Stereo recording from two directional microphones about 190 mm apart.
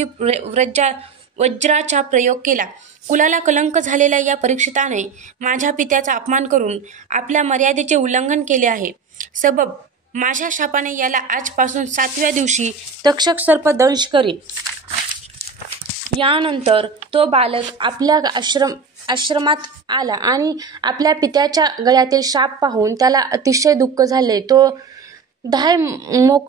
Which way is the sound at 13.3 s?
10° right (ahead or behind).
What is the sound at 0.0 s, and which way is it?
A woman's voice, 35° right (ahead or behind).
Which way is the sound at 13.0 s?
20° right (ahead or behind).